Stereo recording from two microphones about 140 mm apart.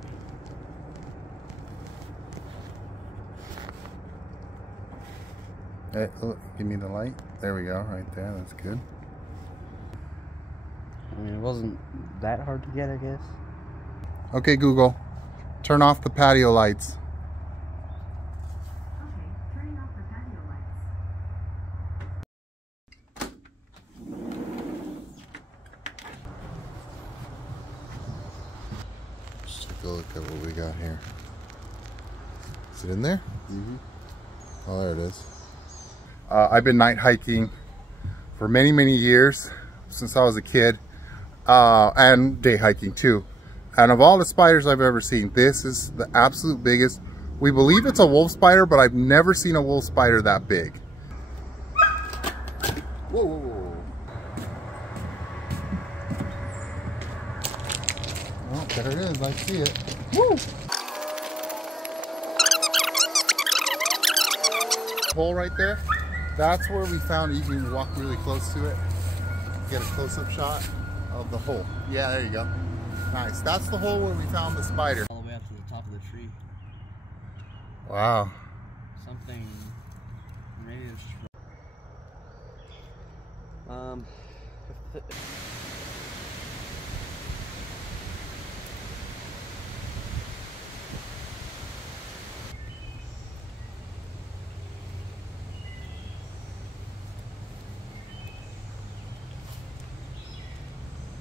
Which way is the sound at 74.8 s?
5° right (ahead or behind).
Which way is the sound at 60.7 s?
5° right (ahead or behind).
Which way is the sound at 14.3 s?
10° left (ahead or behind).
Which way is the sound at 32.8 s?
25° left (ahead or behind).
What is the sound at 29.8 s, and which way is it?
Speech, 35° left (ahead or behind).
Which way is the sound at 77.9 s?
10° left (ahead or behind).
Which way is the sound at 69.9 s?
25° right (ahead or behind).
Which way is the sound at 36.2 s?
20° left (ahead or behind).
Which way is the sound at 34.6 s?
35° left (ahead or behind).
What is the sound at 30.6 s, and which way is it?
Speech, 25° left (ahead or behind).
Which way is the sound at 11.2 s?
30° left (ahead or behind).